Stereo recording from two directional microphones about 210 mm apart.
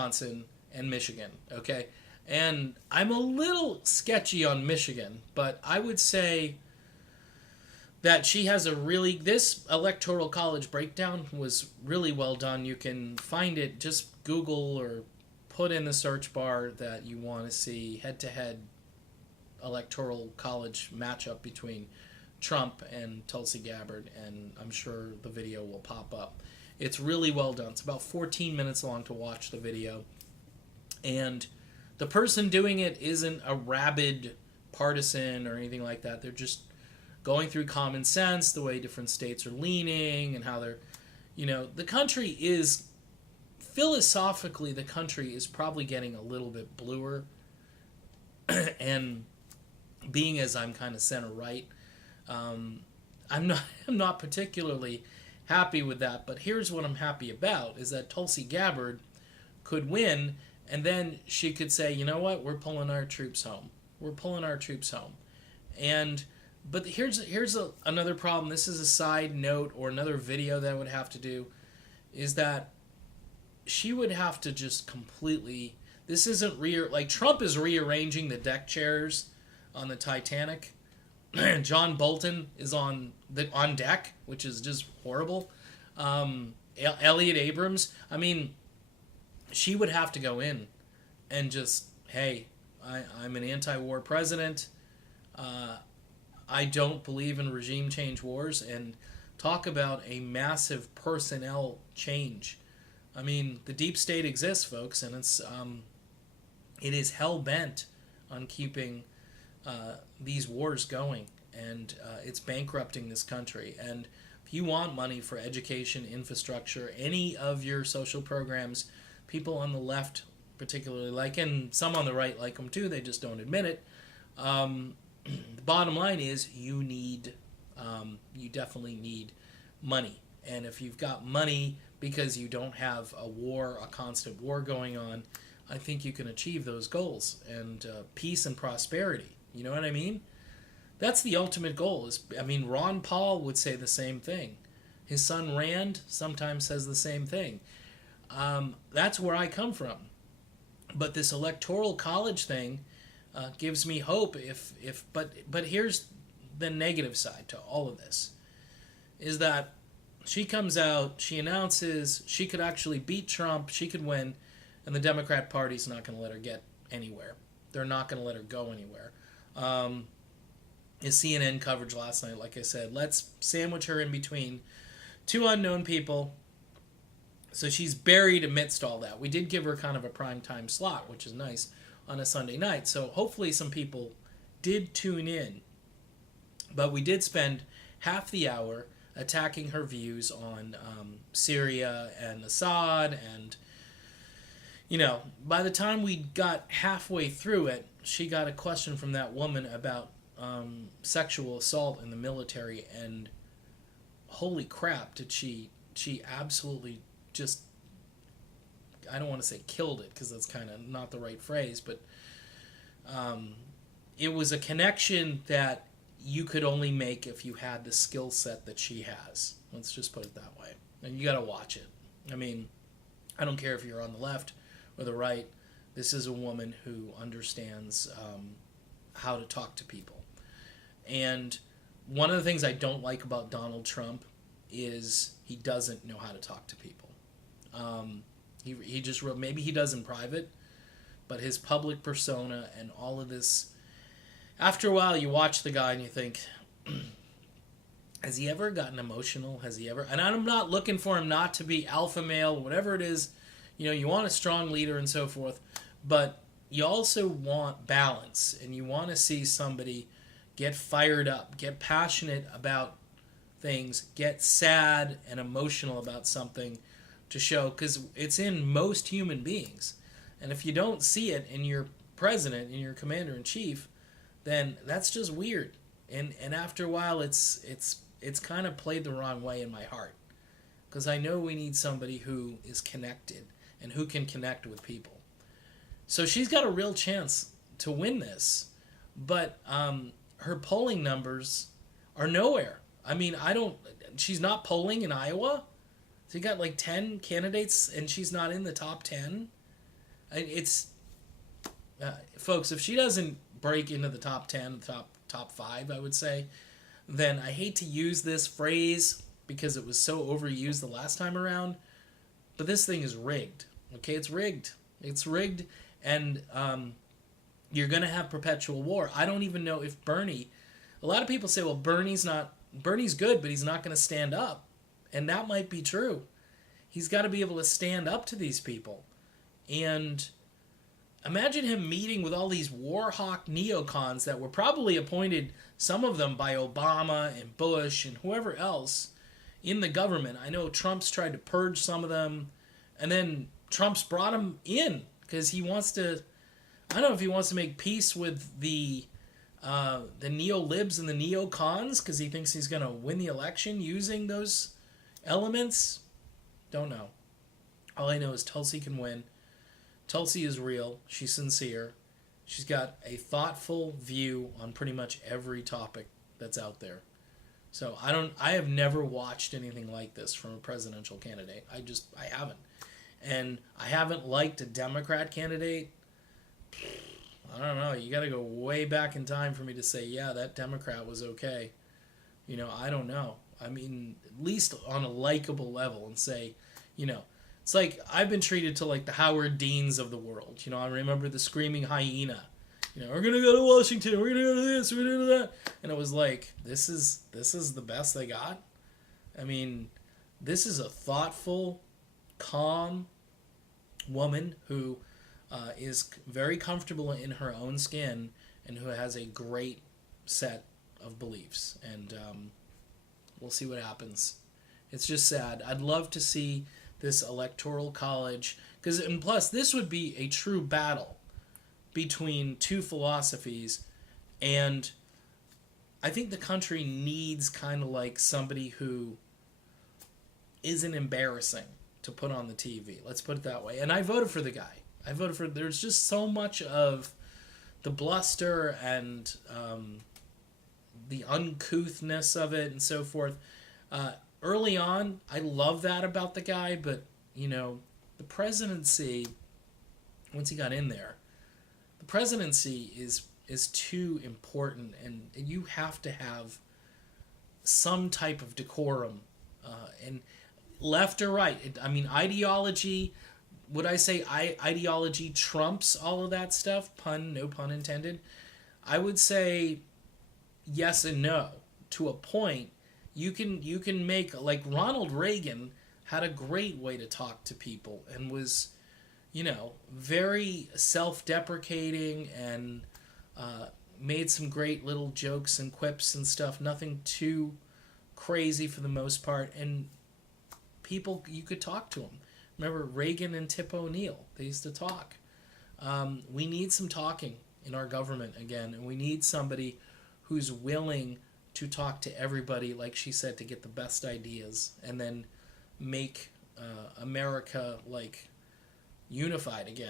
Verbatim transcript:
Wisconsin, and Michigan, okay? And I'm a little sketchy on Michigan, but I would say that she has a really... This Electoral College breakdown was really well done. You can find it, just Google or put in the search bar that you want to see head-to-head Electoral College matchup between Trump and Tulsi Gabbard, and I'm sure the video will pop up. It's really well done. It's about fourteen minutes long to watch the video. And the person doing it isn't a rabid partisan or anything like that. They're just going through common sense, the way different states are leaning, and how they're, you know, the country is, philosophically, the country is probably getting a little bit bluer. And being as I'm kind of center-right, um, I'm not, I'm not particularly happy with that. But here's what I'm happy about, is that Tulsi Gabbard could win, and then she could say, you know what, we're pulling our troops home. We're pulling our troops home. And... But here's here's a, another problem. This is a side note or another video that I would have to do, is that she would have to just completely... This isn't... Re- like, Trump is rearranging the deck chairs on the Titanic. John Bolton is on the on deck, which is just horrible. Um, Elliot Abrams, I mean, she would have to go in and just, hey, I, I'm an anti-war president. Uh... I don't believe in regime change wars, and talk about a massive personnel change. I mean, the deep state exists, folks, and it's um, it is hell-bent on keeping uh, these wars going, and uh, it's bankrupting this country. And if you want money for education, infrastructure, any of your social programs, people on the left particularly like, and some on the right like them too, they just don't admit it, um, the bottom line is you need, um, you definitely need money. And if you've got money because you don't have a war, a constant war going on, I think you can achieve those goals. And uh, peace and prosperity, you know what I mean? That's the ultimate goal. Is I mean, Ron Paul would say the same thing. His son Rand sometimes says the same thing. Um, that's where I come from. But this Electoral College thing Uh, gives me hope if if but but here's the negative side to all of this, is that she comes out, she announces she could actually beat Trump, she could win, and the Democrat Party's not going to let her get anywhere. They're not going to let her go anywhere. Um, his C N N coverage last night, like I said, let's sandwich her in between two unknown people. So she's buried amidst all that. We did give her kind of a primetime slot, which is nice, on a Sunday night. So hopefully some people did tune in. But we did spend half the hour attacking her views on um, Syria and Assad. And, you know, by the time we got halfway through it, she got a question from that woman about um, sexual assault in the military. And holy crap, did she, she absolutely just... I don't want to say killed it, because that's kind of not the right phrase, but um, it was a connection that you could only make if you had the skill set that she has. Let's just put it that way. And you got to watch it. I mean, I don't care if you're on the left or the right. This is a woman who understands um, how to talk to people. And one of the things I don't like about Donald Trump is he doesn't know how to talk to people. Um... He he just wrote, maybe he does in private, but his public persona and all of this, after a while you watch the guy and you think, has he ever gotten emotional? Has he ever, and I'm not looking for him not to be alpha male, whatever it is, you know, you want a strong leader and so forth, but you also want balance, and you want to see somebody get fired up, get passionate about things, get sad and emotional about something, to show, because it's in most human beings. And if you don't see it in your president, in your commander-in-chief, then that's just weird. And and after a while, it's it's it's kind of played the wrong way in my heart. Because I know we need somebody who is connected and who can connect with people. So she's got a real chance to win this. But um, her polling numbers are nowhere. I mean, I don't... She's not polling in Iowa. So you got like ten candidates and she's not in the top ten. It's... Uh, folks, if she doesn't break into the top ten, top top five, I would say, then I hate to use this phrase because it was so overused the last time around, but this thing is rigged. Okay, it's rigged. It's rigged, and um, you're going to have perpetual war. I don't even know if Bernie... A lot of people say, well, Bernie's not... Bernie's good, but he's not going to stand up. And that might be true. He's got to be able to stand up to these people. And... Imagine him meeting with all these war hawk neocons that were probably appointed, some of them by Obama and Bush and whoever else in the government. I know Trump's tried to purge some of them, and then Trump's brought them in because he wants to, I don't know if he wants to make peace with the uh, the neo-libs and the neocons because he thinks he's going to win the election using those elements. Don't know. All I know is Tulsi can win. Tulsi is real. She's sincere. She's got a thoughtful view on pretty much every topic that's out there. So I don't. I have never watched anything like this from a presidential candidate. I just I haven't, and I haven't liked a Democrat candidate. I don't know. You got to go way back in time for me to say, yeah, that Democrat was okay. You know, I don't know. I mean, at least on a likable level, and say, you know. It's like I've been treated to like the Howard Deans of the world. You know, I remember the Screaming Hyena. You know, we're gonna go to Washington. We're gonna go to this. We're gonna do that. And it was like, this is this is the best they got. I mean, this is a thoughtful, calm woman who uh, is very comfortable in her own skin and who has a great set of beliefs. And um, we'll see what happens. It's just sad. I'd love to see this electoral college, because and plus this would be a true battle between two philosophies, and I think the country needs kind of like somebody who isn't embarrassing to put on the T V. Let's put it that way. And I voted for the guy. I voted for. There's just so much of the bluster and um, the uncouthness of it and so forth. Uh, Early on, I love that about the guy, but, you know, the presidency, once he got in there, the presidency is is too important, and, and you have to have some type of decorum. Uh, and left or right, it, I mean, ideology, would I say I, ideology trumps all of that stuff? Pun, no pun intended. I would say yes and no, to a point. You can you can make, like Ronald Reagan had a great way to talk to people and was, you know, very self-deprecating and uh, made some great little jokes and quips and stuff. Nothing too crazy for the most part. And people, you could talk to them. Remember Reagan and Tip O'Neill? They used to talk. Um, we need some talking in our government again, and we need somebody who's willing to talk to everybody, like she said, to get the best ideas and then make uh, America like unified again.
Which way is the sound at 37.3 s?
15° left (ahead or behind).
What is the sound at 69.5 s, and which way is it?
Speech, 15° left (ahead or behind).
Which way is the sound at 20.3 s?
15° left (ahead or behind).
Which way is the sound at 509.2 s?
15° left (ahead or behind).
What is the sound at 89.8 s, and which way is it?
Speech, 15° left (ahead or behind).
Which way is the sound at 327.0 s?
10° left (ahead or behind).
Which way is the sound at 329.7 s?
10° left (ahead or behind).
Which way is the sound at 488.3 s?
10° left (ahead or behind).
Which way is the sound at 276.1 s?
15° left (ahead or behind).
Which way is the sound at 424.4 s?
10° left (ahead or behind).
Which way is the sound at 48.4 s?
15° left (ahead or behind).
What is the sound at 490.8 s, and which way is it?
Speech, 15° left (ahead or behind).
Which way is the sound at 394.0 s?
15° left (ahead or behind).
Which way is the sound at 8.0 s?
15° left (ahead or behind).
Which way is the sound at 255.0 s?
15° left (ahead or behind).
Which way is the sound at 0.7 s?
10° left (ahead or behind).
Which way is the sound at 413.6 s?
10° left (ahead or behind).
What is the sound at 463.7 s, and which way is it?
Speech, 10° left (ahead or behind).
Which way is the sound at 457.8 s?
10° left (ahead or behind).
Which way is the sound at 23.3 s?
15° left (ahead or behind).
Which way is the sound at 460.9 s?
10° left (ahead or behind).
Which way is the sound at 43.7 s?
15° left (ahead or behind).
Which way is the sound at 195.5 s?
10° left (ahead or behind).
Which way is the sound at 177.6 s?
15° left (ahead or behind).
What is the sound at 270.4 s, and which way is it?
Speech, 15° left (ahead or behind).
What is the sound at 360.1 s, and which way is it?
Speech, 10° left (ahead or behind).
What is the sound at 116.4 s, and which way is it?
Speech, 15° left (ahead or behind).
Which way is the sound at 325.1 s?
10° left (ahead or behind).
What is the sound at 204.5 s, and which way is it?
Speech, 10° left (ahead or behind).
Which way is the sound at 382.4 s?
10° left (ahead or behind).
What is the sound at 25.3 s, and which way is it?
Speech, 15° left (ahead or behind).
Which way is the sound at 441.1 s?
10° left (ahead or behind).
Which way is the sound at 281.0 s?
10° left (ahead or behind).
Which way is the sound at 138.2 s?
15° left (ahead or behind).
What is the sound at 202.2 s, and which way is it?
Speech, 10° left (ahead or behind).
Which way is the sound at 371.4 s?
10° left (ahead or behind).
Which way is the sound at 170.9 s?
15° left (ahead or behind).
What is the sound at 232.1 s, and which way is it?
Speech, 15° left (ahead or behind).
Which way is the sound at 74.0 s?
10° left (ahead or behind).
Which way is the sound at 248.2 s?
15° left (ahead or behind).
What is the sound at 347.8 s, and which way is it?
Speech, 10° left (ahead or behind).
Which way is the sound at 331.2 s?
10° left (ahead or behind).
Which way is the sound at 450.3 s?
10° left (ahead or behind).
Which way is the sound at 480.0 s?
10° left (ahead or behind).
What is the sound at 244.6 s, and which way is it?
Speech, 15° left (ahead or behind).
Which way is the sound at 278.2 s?
15° left (ahead or behind).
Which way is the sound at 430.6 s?
15° left (ahead or behind).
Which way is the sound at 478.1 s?
10° left (ahead or behind).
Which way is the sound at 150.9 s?
15° left (ahead or behind).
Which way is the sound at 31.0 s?
15° left (ahead or behind).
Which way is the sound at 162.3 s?
15° left (ahead or behind).